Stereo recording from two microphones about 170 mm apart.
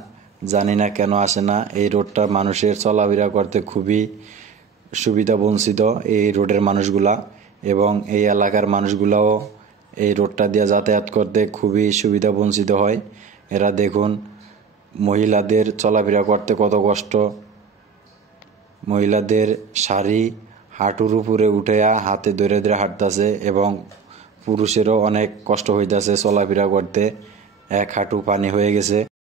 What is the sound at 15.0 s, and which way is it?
A man's voice, 45° right (ahead or behind).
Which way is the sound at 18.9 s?
45° right (ahead or behind).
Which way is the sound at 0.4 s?
40° right (ahead or behind).